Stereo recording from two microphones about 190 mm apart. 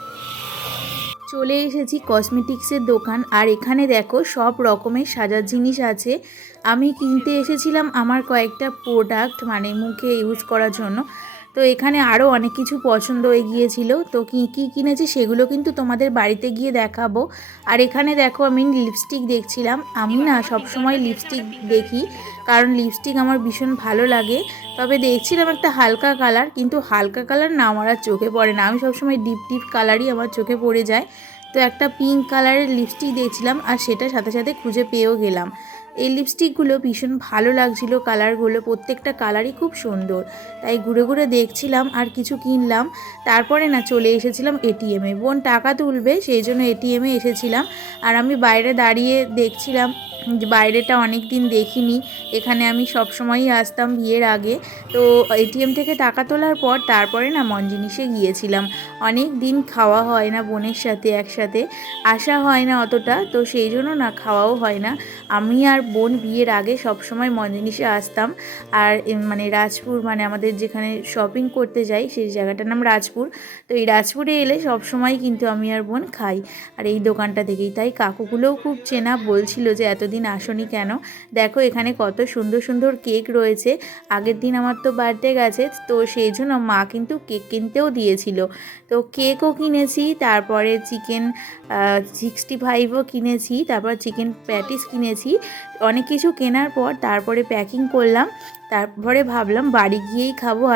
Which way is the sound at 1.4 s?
15° right (ahead or behind).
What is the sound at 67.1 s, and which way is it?
A woman's voice, 5° right (ahead or behind).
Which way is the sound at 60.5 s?
15° right (ahead or behind).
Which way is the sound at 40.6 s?
15° right (ahead or behind).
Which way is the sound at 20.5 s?
15° right (ahead or behind).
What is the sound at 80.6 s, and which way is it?
A woman's voice, 15° right (ahead or behind).